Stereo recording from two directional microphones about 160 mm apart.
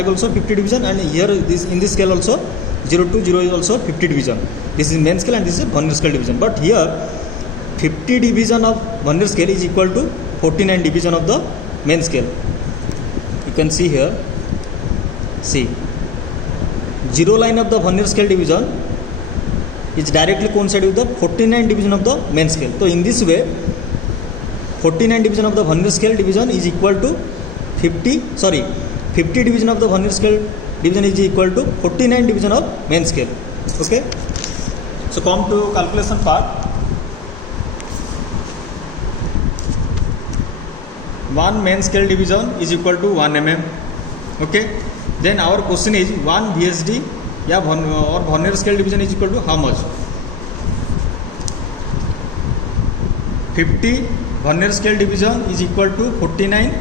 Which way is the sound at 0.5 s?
65° left (ahead or behind).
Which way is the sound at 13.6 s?
60° left (ahead or behind).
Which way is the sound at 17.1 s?
55° left (ahead or behind).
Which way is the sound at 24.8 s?
60° left (ahead or behind).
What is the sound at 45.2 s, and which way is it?
A man's voice, 55° left (ahead or behind).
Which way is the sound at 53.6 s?
60° left (ahead or behind).